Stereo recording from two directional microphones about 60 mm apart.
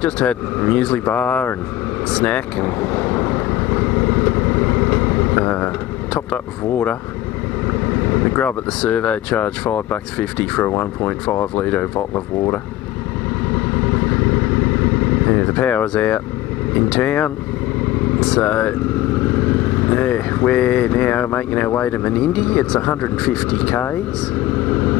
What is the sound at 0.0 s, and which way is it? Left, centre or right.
Speech, left.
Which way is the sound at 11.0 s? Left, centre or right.
Left.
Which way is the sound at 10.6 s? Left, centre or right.
Left.